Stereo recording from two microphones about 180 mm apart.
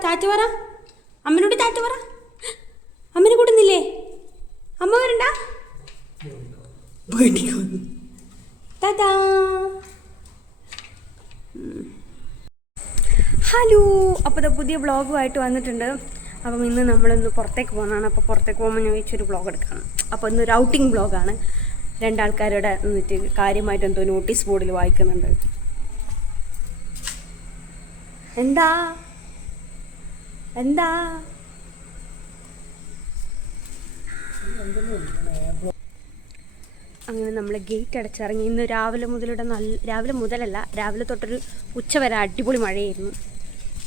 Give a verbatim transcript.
ടാറ്റ പറ, അമ്മനോട് ടാറ്റ പറ. അമ്മനെ കൂട്ടുന്നില്ലേ? അമ്മ വരണ്ട. ടാറ്റാ. ഹലോ, അപ്പോൾ പുതിയ വ്ളോഗുമായിട്ട് വന്നിട്ടുണ്ട്. അപ്പം ഇന്ന് നമ്മളിന്ന് പുറത്തേക്ക് പോകുന്നതാണ്. അപ്പോൾ പുറത്തേക്ക് പോകുമ്പോൾ ഞാൻ വെച്ചൊരു വ്ളോഗ് എടുക്കണം. അപ്പോൾ ഇന്നൊരു ഔട്ടിങ് വ്ളോഗാണ്. രണ്ടാൾക്കാരുടെ എന്നിട്ട് കാര്യമായിട്ട് എന്തോ നോട്ടീസ് ബോർഡിൽ വായിക്കുന്നുണ്ട്. എന്താ എന്താ അങ്ങനെ നമ്മൾ ഗേറ്റ് അടച്ചിറങ്ങി. ഇന്ന് രാവിലെ മുതലിവിടെ നല്ല രാവിലെ മുതലല്ല രാവിലെ തൊട്ടൊരു ഉച്ച വരെ അടിപൊളി മഴയായിരുന്നു.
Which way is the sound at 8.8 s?
15° left (ahead or behind).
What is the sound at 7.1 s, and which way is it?
A woman's voice, centre (ahead or behind).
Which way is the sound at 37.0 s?
Centre (ahead or behind).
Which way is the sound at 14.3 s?
5° left (ahead or behind).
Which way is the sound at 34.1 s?
60° left (ahead or behind).